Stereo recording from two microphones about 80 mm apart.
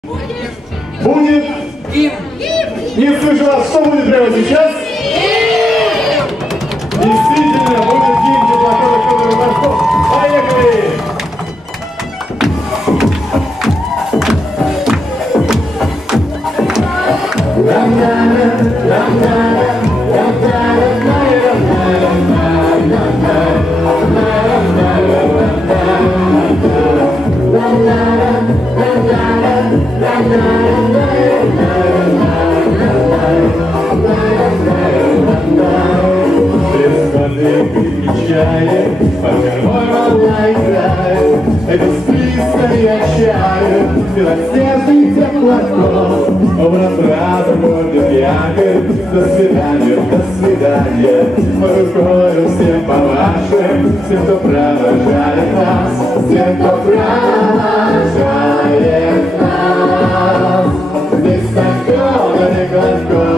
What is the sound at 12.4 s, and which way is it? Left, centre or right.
Music, centre.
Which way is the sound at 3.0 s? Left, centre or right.
Centre.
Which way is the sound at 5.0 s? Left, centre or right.
Centre.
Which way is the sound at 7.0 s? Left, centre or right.
Centre.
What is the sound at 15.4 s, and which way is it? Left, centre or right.
Music, centre.